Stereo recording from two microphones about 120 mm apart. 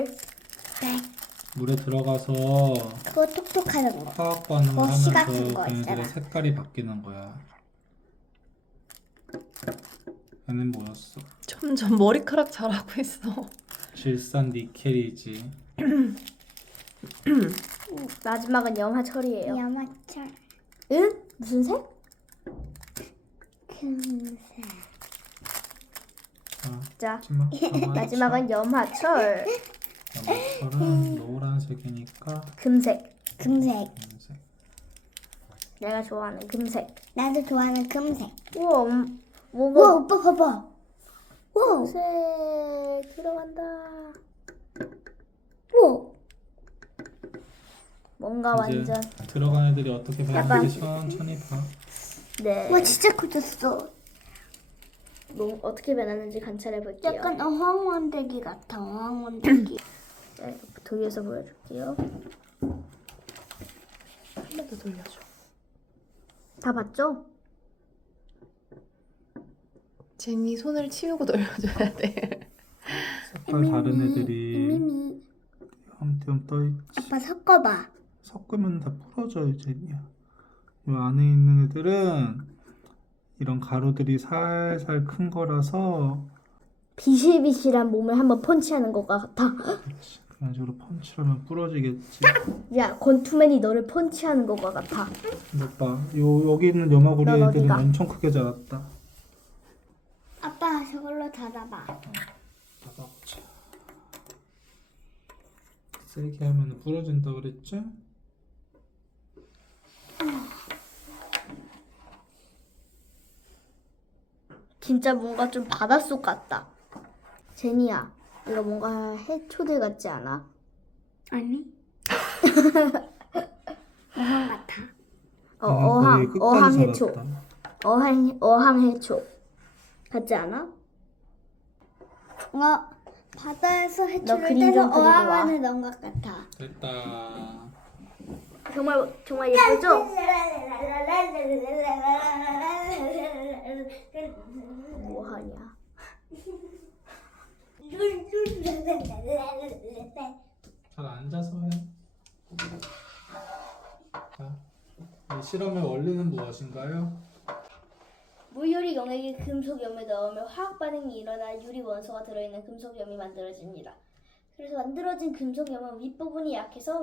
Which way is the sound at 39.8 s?
90° left.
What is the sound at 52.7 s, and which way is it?
A woman's voice, 85° left.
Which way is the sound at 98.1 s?
75° right (ahead or behind).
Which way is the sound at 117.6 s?
35° left (ahead or behind).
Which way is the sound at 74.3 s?
65° left (ahead or behind).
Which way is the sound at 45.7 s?
90° left.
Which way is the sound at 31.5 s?
45° right (ahead or behind).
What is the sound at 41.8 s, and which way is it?
A child's voice, 35° left (ahead or behind).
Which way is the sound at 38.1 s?
20° left (ahead or behind).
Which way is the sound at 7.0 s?
30° right (ahead or behind).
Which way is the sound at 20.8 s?
25° left (ahead or behind).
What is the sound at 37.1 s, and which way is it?
A woman's voice, 75° left (ahead or behind).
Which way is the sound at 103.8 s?
5° right (ahead or behind).